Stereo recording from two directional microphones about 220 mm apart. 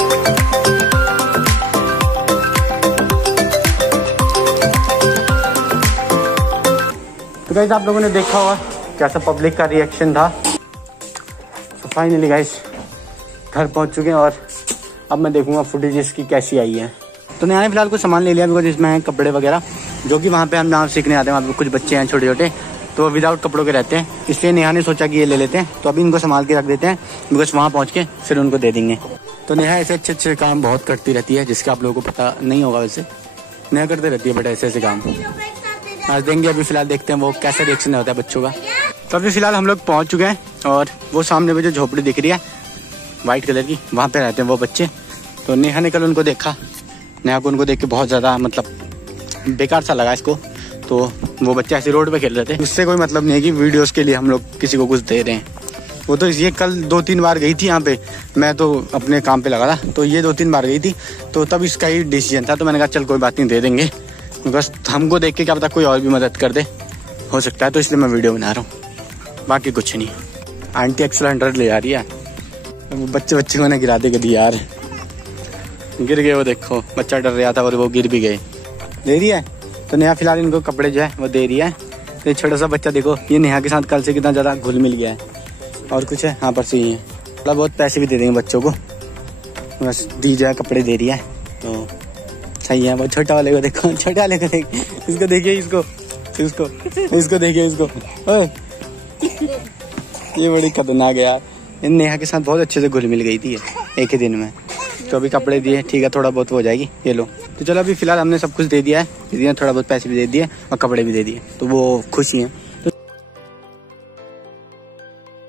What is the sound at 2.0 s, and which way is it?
Music, centre (ahead or behind).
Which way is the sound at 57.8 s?
10° left (ahead or behind).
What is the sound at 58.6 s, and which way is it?
Speech, centre (ahead or behind).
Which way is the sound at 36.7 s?
40° right (ahead or behind).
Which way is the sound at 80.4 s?
Centre (ahead or behind).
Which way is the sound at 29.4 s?
40° right (ahead or behind).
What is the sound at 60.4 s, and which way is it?
Speech, 10° right (ahead or behind).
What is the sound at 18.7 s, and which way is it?
Speech, 5° right (ahead or behind).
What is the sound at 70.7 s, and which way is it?
Speech, 10° left (ahead or behind).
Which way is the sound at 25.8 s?
10° right (ahead or behind).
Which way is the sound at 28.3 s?
5° left (ahead or behind).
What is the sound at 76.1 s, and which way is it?
Speech, centre (ahead or behind).